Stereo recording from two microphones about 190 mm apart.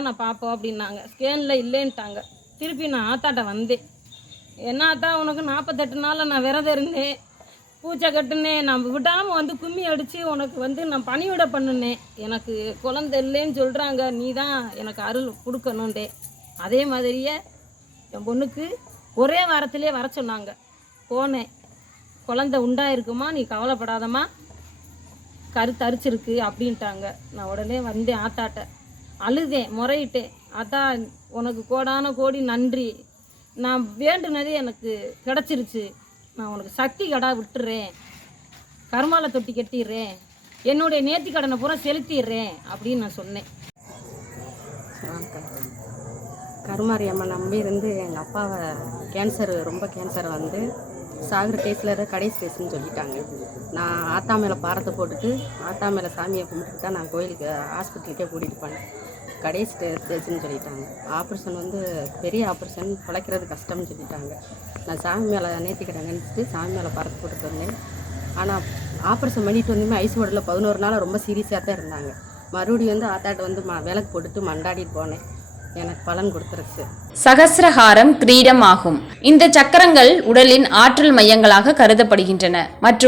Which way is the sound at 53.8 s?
15° right (ahead or behind).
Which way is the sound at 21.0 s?
25° right (ahead or behind).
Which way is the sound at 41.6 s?
30° right (ahead or behind).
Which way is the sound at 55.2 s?
20° right (ahead or behind).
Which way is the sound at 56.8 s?
15° right (ahead or behind).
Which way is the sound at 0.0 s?
30° right (ahead or behind).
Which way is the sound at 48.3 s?
15° right (ahead or behind).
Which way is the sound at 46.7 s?
20° right (ahead or behind).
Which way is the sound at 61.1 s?
15° right (ahead or behind).